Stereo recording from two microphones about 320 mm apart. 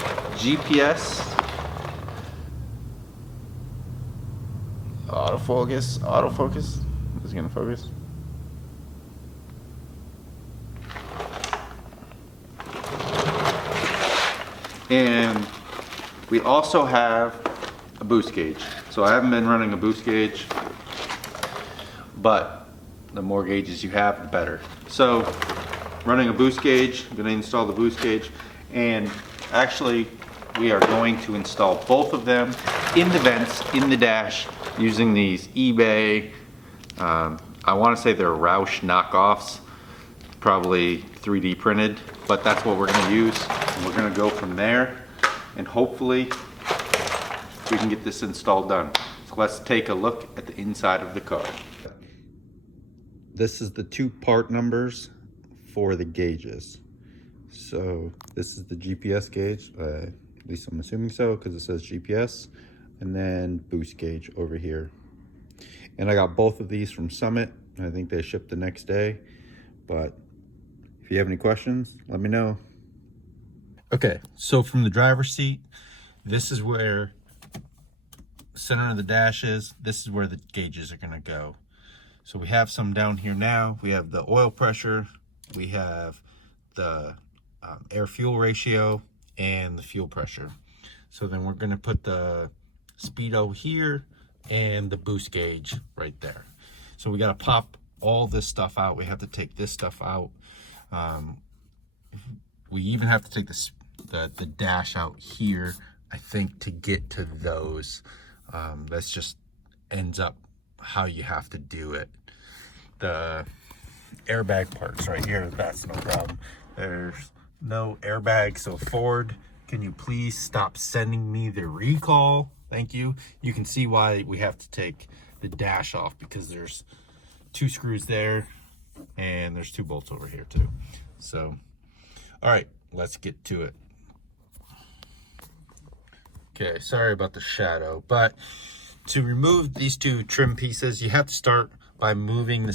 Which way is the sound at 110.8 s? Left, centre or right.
Centre.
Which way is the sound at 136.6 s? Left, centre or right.
Centre.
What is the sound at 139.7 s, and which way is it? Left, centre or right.
Speech, centre.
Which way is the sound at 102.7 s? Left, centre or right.
Centre.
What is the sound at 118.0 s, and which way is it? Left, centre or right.
Speech, centre.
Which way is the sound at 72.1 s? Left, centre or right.
Right.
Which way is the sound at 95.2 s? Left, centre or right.
Centre.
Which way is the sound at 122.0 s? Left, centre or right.
Right.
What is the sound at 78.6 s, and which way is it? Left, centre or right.
Speech, centre.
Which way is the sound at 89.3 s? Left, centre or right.
Right.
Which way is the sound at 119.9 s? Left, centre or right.
Centre.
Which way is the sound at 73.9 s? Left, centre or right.
Centre.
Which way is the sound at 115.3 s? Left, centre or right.
Centre.